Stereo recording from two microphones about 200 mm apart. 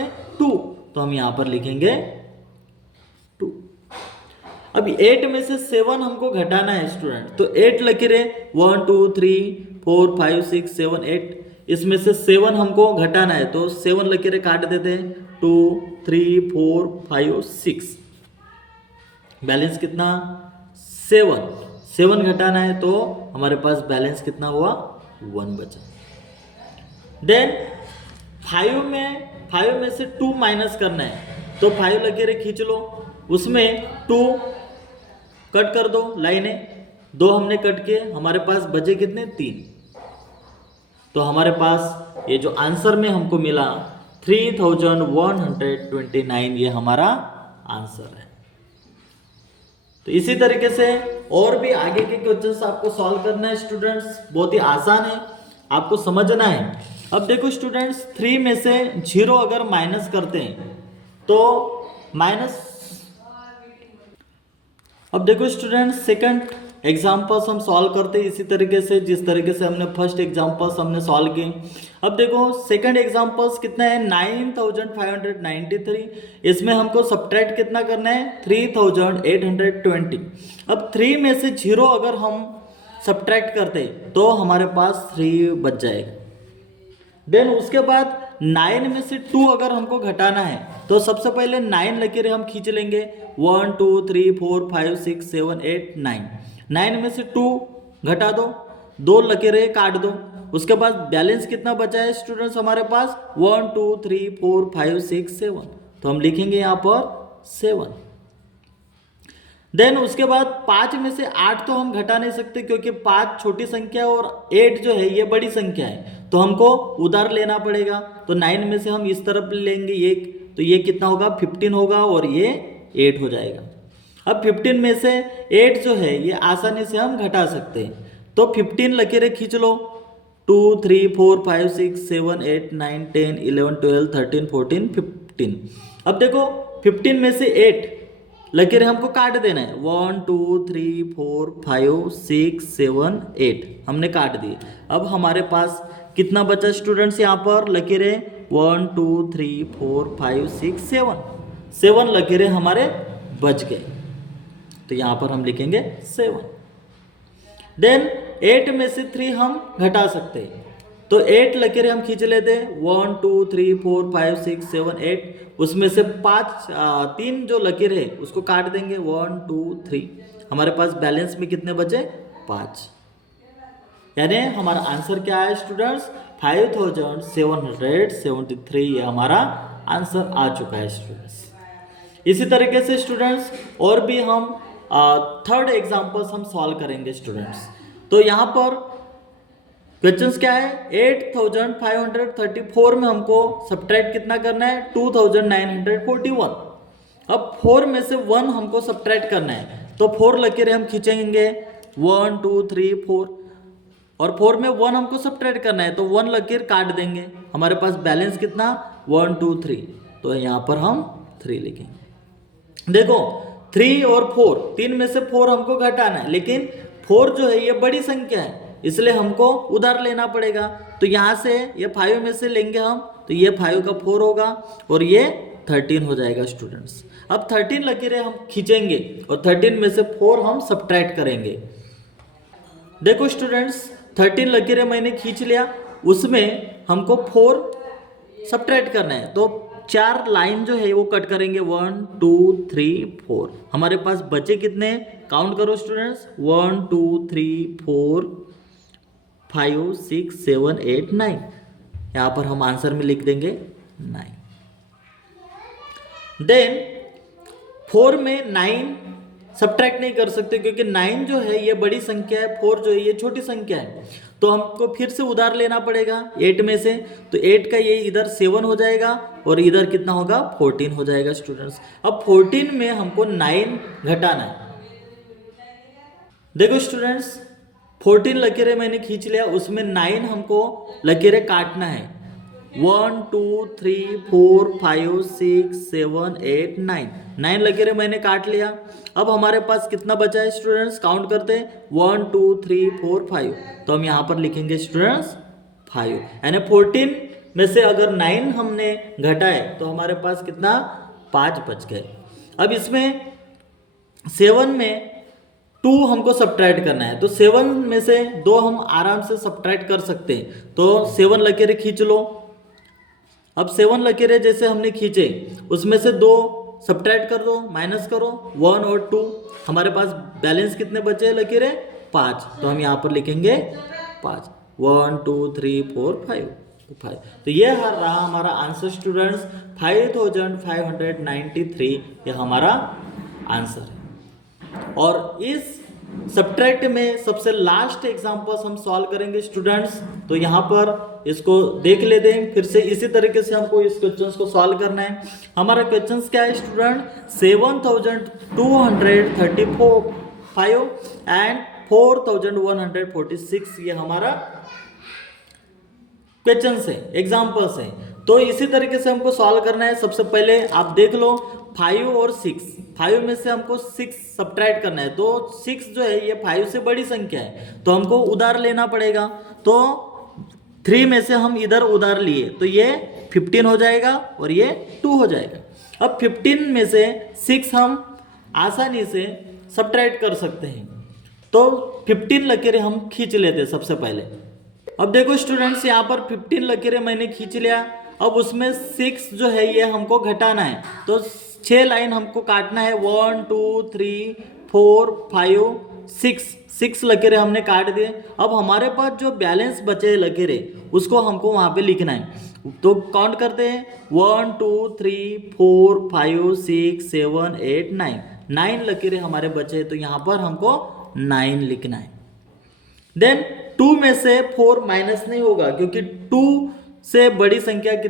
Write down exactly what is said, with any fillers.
To, तो हम यहाँ पर लिखेंगे टू। अभी एट में से सेवन हमको घटाना है स्टूडेंट, तो एट लिख रहे, one two three four five six seven eight, इसमें से सेवन हमको घटाना है, तो सेवन लिख रहे काट देते हैं, to three four five six, balance कितना सेवन, सेवन घटाना है तो हमारे पास बैलेंस कितना हुआ वन बचा। देन फाइव में फाइव में से टू माइनस करना है, तो फाइव लगे रहे खींच लो, उसमें टू कट कर दो, लाइनें दो हमने कट किए, हमारे पास बचे कितने तीन, तो हमारे पास ये जो आंसर में हमको मिला three thousand one hundred twenty nine, ये हमारा आंसर है। तो इसी तरीके से और भी आगे के क्वेश्चंस आपको सॉल्व करना है स्टूडेंट्स, बहुत ही आसान है, आपको समझना है। अब देखो स्टूडेंट्स, थ्री में से जीरो अगर माइनस करते हैं तो माइनस, अब देखो स्टूडेंट्स सेकंड एग्जाम्पल्स हम सॉल्व करते हैं इसी तरीके से जिस तरीके से हमने फर्स्ट एग्जाम्पल्स हमने सॉल्व किए। अब देखो सेकंड एग्जाम्पल्स कितना है nine thousand five hundred ninety three, इसमें हमको सब्ट्रैक्ट कितना करना है three thousand eight hundred twenty. अब थ्री में से जीरो अगर हम सब्ट्रैक्ट करते तो हमारे पास थ्री बच जाएगा। देन उसके बाद नाइन में से टू अगर हमको घटाना है तो सबसे पहले नाइन लकीरें हम खींच लेंगे, one two three four five six seven eight nine, nine में से टू घटा दो, दो लकीरें काट दो, उसके बाद बैलेंस कितना बचा है स्टूडेंट्स हमारे पास one two three four five six seven, तो हम लिखेंगे यहाँ पर सेवन। देन उसके बाद पाँच में से आठ तो हम घटा नहीं सकते क्योंकि पाँच छोटी संख्या और एट जो है ये बड़ी संख्या है, तो हमको उधार लेना पड़ेगा, तो नाइन में से हम इस तरफ लेंगे एक, तो ये कितना होगा फिफ्टीन होगा और ये एट हो जाएगा। अब फिफ्टीन में से एट जो है ये आसानी से हम घटा सकते हैं, तो फिफ्टीन लकीरें खींच लो, to three four five six seven eight nine ten eleven twelve thirteen fourteen fifteen. अब देखो फिफ्टीन में से एट लकीरें हमको काट देना है, one two three four five six seven eight हमने काट दिए। अब हमारे पास कितना बचा स्टूडेंट्स यहाँ पर लकीरें one two three four five six seven, seven लकीरें हमारे बच गए, तो यहाँ पर हम लिखेंगे सेवन। देन एट में से थ्री हम घटा सकते हैं, तो एट लकीरें हम खींच लेते हैं, one two three four five six seven eight, उसमें से पाँच तीन जो लकीर है उसको काट देंगे, वन टू थ्री, हमारे पास बैलेंस में कितने बचे पाँच, यानी हमारा आंसर क्या है students five thousand seven hundred seventy three, ये हमारा आंसर आ चुका है स्टूडेंट्स। इसी तरीके से स्टूडेंट्स और भी हम थर्ड एग्जाम्पल्स हम सॉल्व करेंगे स्टूडेंट्स। तो यहाँ पर क्वेश्चंस क्या है eight thousand five hundred thirty four में हमको सब्ट्रैक्ट कितना करना है two thousand nine hundred forty one. अब फोर में से वन हमको सब्ट्रैक्ट करना है, तो फोर लकीरें हम खींचेंगे, वन टू थ्री फोर, और फोर में वन हमको सब्ट्रैक्ट करना है तो वन लकीर काट देंगे, हमारे पास बैलेंस कितना वन टू थ्री, तो यहाँ पर हम थ्री लिखेंगे। देखो थ्री और फोर, तीन में से फोर हमको घटाना है, लेकिन फोर जो है ये बड़ी संख्या है, इसलिए हमको उधर लेना पड़ेगा। तो यहाँ से ये फाइव में से लेंगे हम, तो ये फाइव का फोर होगा और ये थर्टीन हो जाएगा स्टूडेंट्स। अब थर्टीन लकीरें हम खींचेंगे और थर्टीन में से फोर हम सब्ट्रैक्ट करेंगे। देखो स्टूडेंट्स थर्टीन लकीरें मैंने खींच लिया, उसमें हमको फोर सब्ट्रैक्ट करना है, तो चार लाइन जो है वो कट करेंगे, वन टू थ्री फोर। हमारे पास बचे कितने, काउंट करो students, one two three four five six seven eight nine. यहाँ पर हम आंसर में लिख देंगे नाइन। देन फोर में नाइन सब्ट्रैक्ट नहीं कर सकते क्योंकि नाइन जो है ये बड़ी संख्या है, फोर जो है ये छोटी संख्या है, तो हमको फिर से उधार लेना पड़ेगा एट में से। तो एट का ये इधर सेवन हो जाएगा और इधर कितना होगा, फोर्टीन हो जाएगा स्टूडेंट्स। अब फोर्टीन में हमको नाइन घटाना है। देखो स्टूडेंट्स फोर्टीन लकीरें मैंने खींच लिया, उसमें नाइन हमको लकीरें काटना है, one two three four five six seven eight nine, nine लकीरें मैंने काट लिया। अब हमारे पास कितना बचा है स्टूडेंट्स, काउंट करते हैं, one two three four five, तो हम यहाँ पर लिखेंगे स्टूडेंट्स फाइव। यानी फोर्टीन में से अगर नाइन हमने घटाए तो हमारे पास कितना, पाँच बच गए। अब इसमें सेवन में टू हमको सब्ट्रैक्ट करना है, तो सेवन में से दो हम आराम से सब्ट्रैक्ट कर सकते हैं, तो सेवन लकीरें खींच लो। अब सेवन लकीरें जैसे हमने खींचे उसमें से दो सब्ट्रैक्ट कर दो, माइनस करो, वन और टू, हमारे पास बैलेंस कितने बचे हैं लकीरें, पाँच, तो हम यहाँ पर लिखेंगे पाँच, one two three four five five. तो ये रहा हमारा answer students, five thousand five hundred ninety three, ये हमारा आंसर है। और इस सब्ट्रैक्ट में सबसे लास्ट एग्जांपल्स हम सॉल्व करेंगे स्टूडेंट्स, तो यहाँ पर इसको देख लेते हैं फिर से। इसी तरीके से हमको इस क्वेश्चंस को सॉल्व करना है। हमारा क्वेश्चंस क्या है student, seven thousand two hundred thirty four five and four thousand one hundred forty six, ये हमारा क्वेश्चंस है, एग्जाम्पल्स है। तो इसी तरीके से हमको सॉल्व करना है। सबसे पहले आप देख लो फाइव और सिक्स, फाइव में से हमको सिक्स सब्ट्रैक्ट करना है, तो सिक्स जो है ये फाइव से बड़ी संख्या है, तो हमको उधार लेना पड़ेगा। तो थ्री में से हम इधर उधार लिए तो ये फिफ्टीन हो जाएगा और ये टू हो जाएगा। अब फिफ्टीन में से सिक्स हम आसानी से सब्ट्रैक्ट कर सकते हैं, तो फिफ्टीन लकीरें हम खींच लेते हैं सबसे पहले। अब देखो स्टूडेंट्स यहाँ पर फिफ्टीन लकीरें मैंने खींच लिया, अब उसमें सिक्स जो है ये हमको घटाना है, तो छः लाइन हमको काटना है, one two three four five six, six लकीरें हमने काट दिए। अब हमारे पास जो बैलेंस बचे लकीरें उसको हमको वहाँ पे लिखना है, तो काउंट करते हैं, one two three four five six seven eight nine, nine लकीरें हमारे बचे, तो यहाँ पर हमको नाइन लिखना है। देन टू में से फोर माइनस नहीं होगा क्योंकि टू से बड़ी संख्या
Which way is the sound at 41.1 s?
35° right (ahead or behind).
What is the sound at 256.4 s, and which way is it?
Speech, 45° right (ahead or behind).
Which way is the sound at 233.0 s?
45° right (ahead or behind).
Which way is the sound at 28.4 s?
35° right (ahead or behind).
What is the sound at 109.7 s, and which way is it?
A woman's voice, 40° right (ahead or behind).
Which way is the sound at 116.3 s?
40° right (ahead or behind).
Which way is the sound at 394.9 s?
45° right (ahead or behind).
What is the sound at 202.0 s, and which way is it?
Mantra, 55° right (ahead or behind).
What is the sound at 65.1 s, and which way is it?
Speech, 35° right (ahead or behind).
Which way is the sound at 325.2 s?
50° right (ahead or behind).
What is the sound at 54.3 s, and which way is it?
Speech, 35° right (ahead or behind).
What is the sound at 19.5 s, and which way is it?
Speech, 40° right (ahead or behind).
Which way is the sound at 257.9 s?
45° right (ahead or behind).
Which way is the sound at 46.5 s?
35° right (ahead or behind).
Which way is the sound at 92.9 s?
45° right (ahead or behind).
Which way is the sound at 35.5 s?
40° right (ahead or behind).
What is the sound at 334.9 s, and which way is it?
A man's voice, 40° right (ahead or behind).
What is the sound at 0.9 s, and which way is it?
Speech, 40° right (ahead or behind).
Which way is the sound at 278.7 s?
45° right (ahead or behind).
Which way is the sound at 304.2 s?
45° right (ahead or behind).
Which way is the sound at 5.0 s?
35° right (ahead or behind).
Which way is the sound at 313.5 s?
45° right (ahead or behind).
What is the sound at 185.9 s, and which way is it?
Speech, 40° right (ahead or behind).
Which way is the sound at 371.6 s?
60° right (ahead or behind).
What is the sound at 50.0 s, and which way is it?
Speech, 35° right (ahead or behind).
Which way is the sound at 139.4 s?
50° right (ahead or behind).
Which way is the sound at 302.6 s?
45° right (ahead or behind).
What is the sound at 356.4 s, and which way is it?
A man's voice, 45° right (ahead or behind).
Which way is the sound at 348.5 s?
45° right (ahead or behind).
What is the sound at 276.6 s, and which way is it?
Speech, 40° right (ahead or behind).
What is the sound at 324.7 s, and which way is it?
A man's voice, 50° right (ahead or behind).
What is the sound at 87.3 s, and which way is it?
A woman's voice, 55° right (ahead or behind).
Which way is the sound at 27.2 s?
35° right (ahead or behind).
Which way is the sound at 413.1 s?
45° right (ahead or behind).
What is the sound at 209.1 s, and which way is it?
A man's voice, 45° right (ahead or behind).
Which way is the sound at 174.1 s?
40° right (ahead or behind).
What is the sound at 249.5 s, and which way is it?
A man's voice, 55° right (ahead or behind).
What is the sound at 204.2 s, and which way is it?
Speech, 45° right (ahead or behind).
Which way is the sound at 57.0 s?
35° right (ahead or behind).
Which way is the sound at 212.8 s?
45° right (ahead or behind).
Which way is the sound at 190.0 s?
45° right (ahead or behind).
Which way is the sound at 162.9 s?
45° right (ahead or behind).